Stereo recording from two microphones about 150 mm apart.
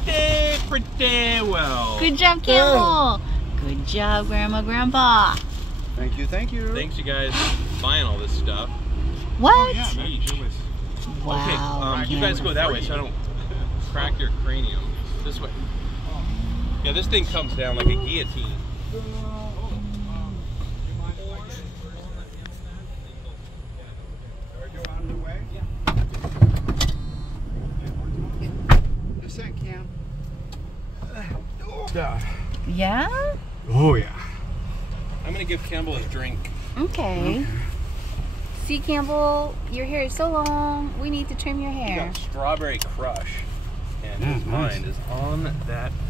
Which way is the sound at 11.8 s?
15° right (ahead or behind).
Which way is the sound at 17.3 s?
10° right (ahead or behind).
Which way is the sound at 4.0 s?
5° left (ahead or behind).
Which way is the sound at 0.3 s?
25° right (ahead or behind).